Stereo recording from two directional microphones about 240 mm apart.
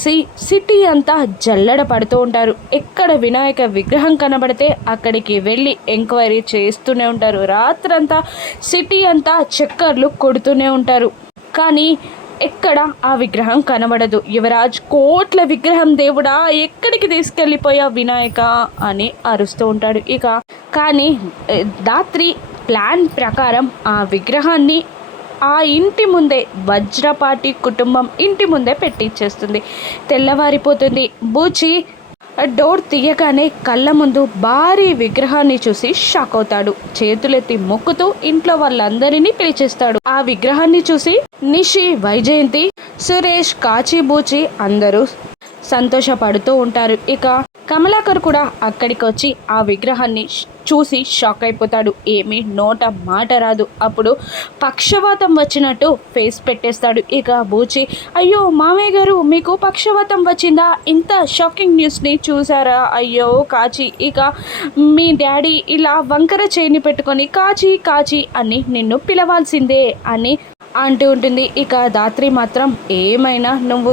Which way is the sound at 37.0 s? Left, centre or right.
Centre.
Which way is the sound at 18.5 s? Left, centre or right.
Centre.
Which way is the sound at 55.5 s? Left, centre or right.
Centre.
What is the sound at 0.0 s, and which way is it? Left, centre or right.
A woman's voice, centre.